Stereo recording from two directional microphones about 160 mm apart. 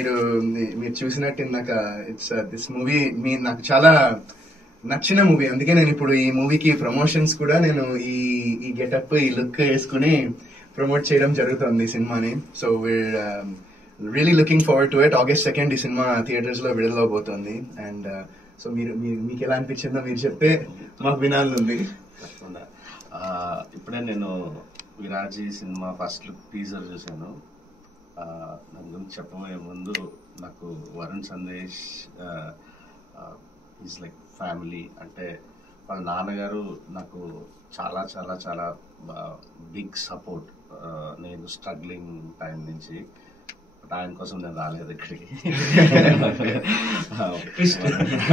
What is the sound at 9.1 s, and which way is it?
Speech, 10° right (ahead or behind).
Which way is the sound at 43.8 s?
20° right (ahead or behind).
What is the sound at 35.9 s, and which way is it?
Speech, 20° right (ahead or behind).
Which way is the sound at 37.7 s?
20° right (ahead or behind).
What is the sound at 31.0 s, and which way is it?
Speech, 20° right (ahead or behind).